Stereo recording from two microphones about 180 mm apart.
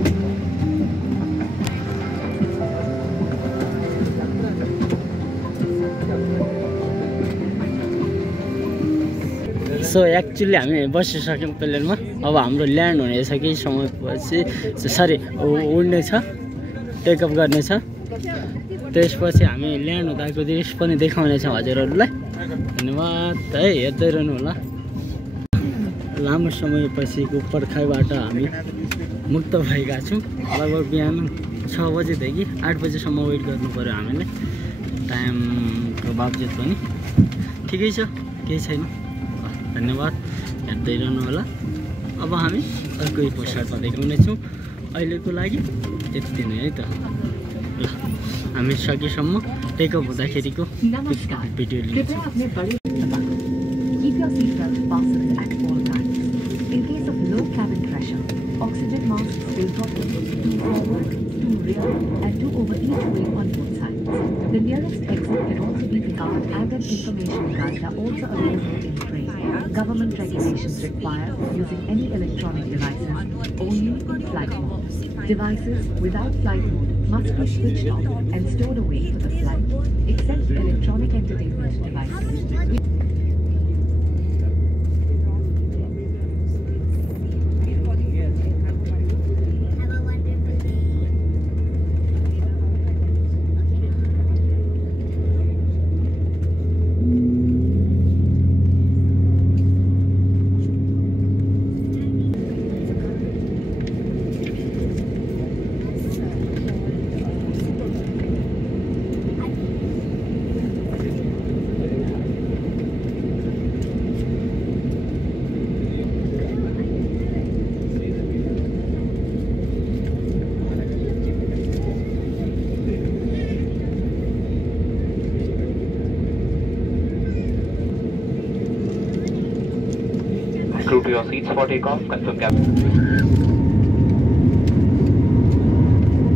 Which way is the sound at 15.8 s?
10° left (ahead or behind).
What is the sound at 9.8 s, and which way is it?
Speech, 10° left (ahead or behind).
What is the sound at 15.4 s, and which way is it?
Speech, 10° right (ahead or behind).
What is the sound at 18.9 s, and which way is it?
Speech, 5° left (ahead or behind).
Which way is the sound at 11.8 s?
25° right (ahead or behind).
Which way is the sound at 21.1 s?
20° right (ahead or behind).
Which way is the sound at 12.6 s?
5° left (ahead or behind).